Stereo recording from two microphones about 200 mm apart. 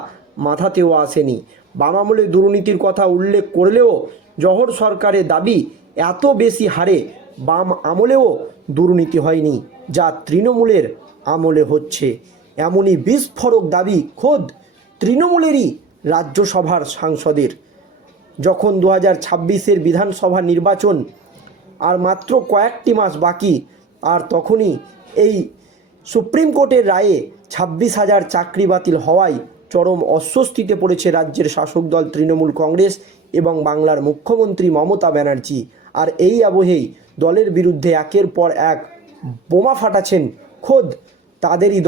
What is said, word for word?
মাথাতেও আসেনি। বাম আমলে দুর্নীতির কথা উল্লেখ করলেও জহর সরকারের দাবি এত বেশি হারে বাম আমলেও দুর্নীতি হয়নি যা তৃণমূলের আমলে হচ্ছে। এমনই বিস্ফোরক দাবি খোদ তৃণমূলেরই রাজ্যসভার সাংসদের। যখন দু হাজার ছাব্বিশের বিধানসভা নির্বাচন আর মাত্র কয়েকটি মাস বাকি, আর তখনই এই সুপ্রিম কোর্টের রায়ে ছাব্বিশ হাজার চাকরি বাতিল হওয়ায় চরম অস্বস্তিতে পড়েছে রাজ্যের শাসক দল তৃণমূল কংগ্রেস এবং বাংলার মুখ্যমন্ত্রী মমতা ব্যানার্জি। আর এই আবহেই দলের বিরুদ্ধে একের পর এক বোমা ফাটাচ্ছেন খোদ তাদেরই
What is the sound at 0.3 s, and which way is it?
A man's voice, 45° right (ahead or behind).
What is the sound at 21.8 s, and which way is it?
Speech, 35° right (ahead or behind).